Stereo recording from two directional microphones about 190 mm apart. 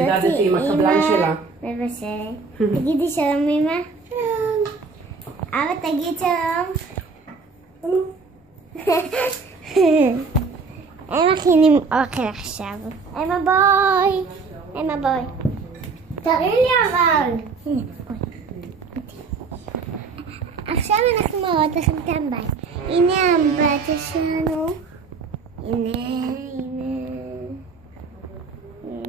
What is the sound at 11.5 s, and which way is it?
A child's voice, 10° right (ahead or behind).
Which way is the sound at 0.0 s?
10° left (ahead or behind).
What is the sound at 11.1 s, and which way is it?
A child's voice, 20° right (ahead or behind).